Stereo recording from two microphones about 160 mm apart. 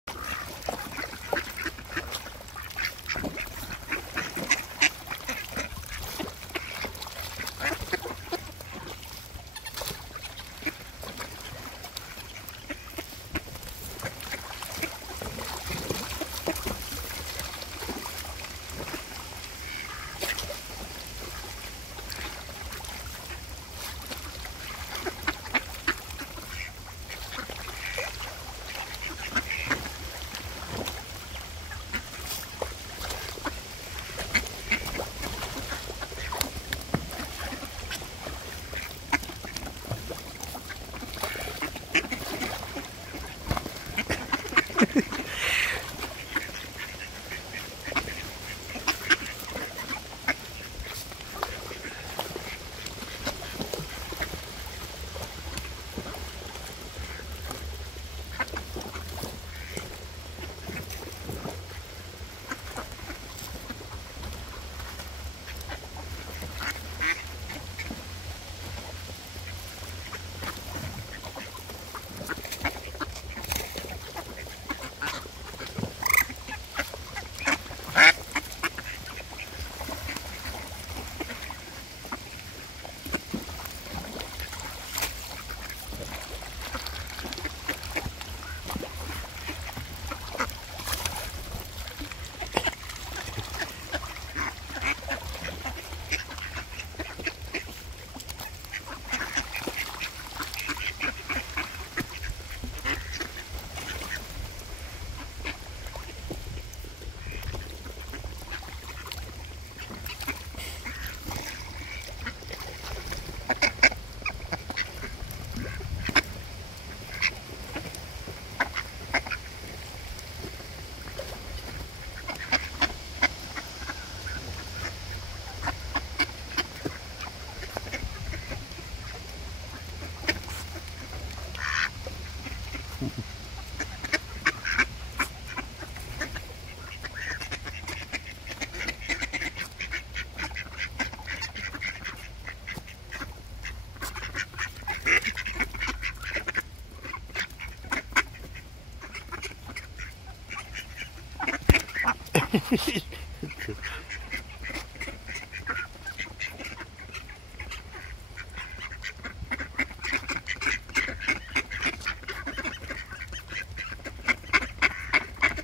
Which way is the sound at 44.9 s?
5° left (ahead or behind).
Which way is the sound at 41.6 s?
45° left (ahead or behind).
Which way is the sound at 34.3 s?
35° right (ahead or behind).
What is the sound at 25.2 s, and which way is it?
Duck, 25° left (ahead or behind).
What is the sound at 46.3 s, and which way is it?
Duck, 35° left (ahead or behind).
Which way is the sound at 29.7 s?
25° left (ahead or behind).